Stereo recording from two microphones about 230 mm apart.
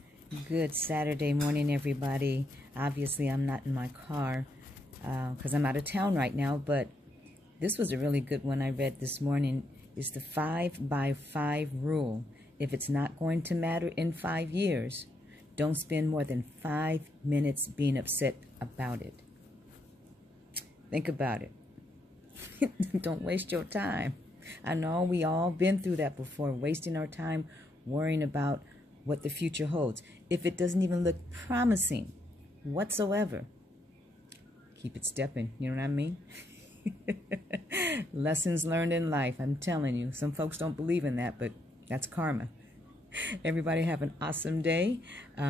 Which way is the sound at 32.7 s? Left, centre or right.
Centre.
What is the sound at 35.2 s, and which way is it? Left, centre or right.
Speech, right.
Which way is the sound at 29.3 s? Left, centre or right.
Right.